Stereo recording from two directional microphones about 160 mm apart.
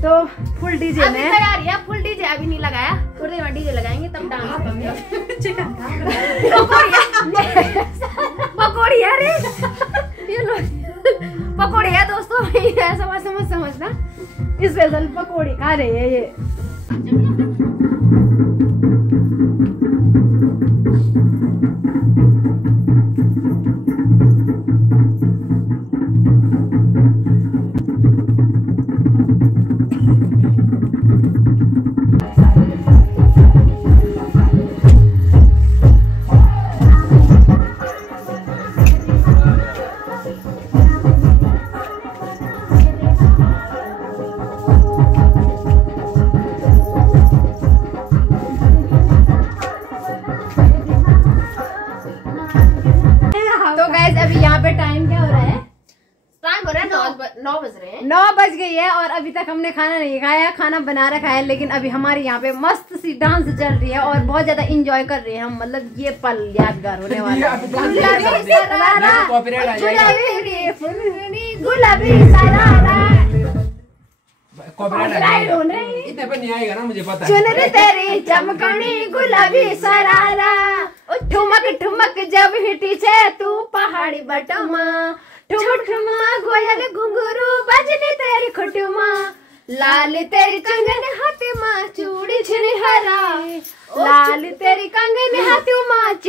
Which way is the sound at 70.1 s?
15° left (ahead or behind).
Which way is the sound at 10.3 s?
5° right (ahead or behind).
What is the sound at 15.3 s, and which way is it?
A woman's voice, 10° left (ahead or behind).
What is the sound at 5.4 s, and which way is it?
Speech, centre (ahead or behind).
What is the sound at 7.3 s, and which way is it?
A woman's voice, 15° left (ahead or behind).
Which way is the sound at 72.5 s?
15° left (ahead or behind).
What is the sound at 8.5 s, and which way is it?
A woman's voice, 10° right (ahead or behind).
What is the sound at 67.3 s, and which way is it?
Speech, 10° right (ahead or behind).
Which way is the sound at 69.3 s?
5° right (ahead or behind).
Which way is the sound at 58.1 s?
20° left (ahead or behind).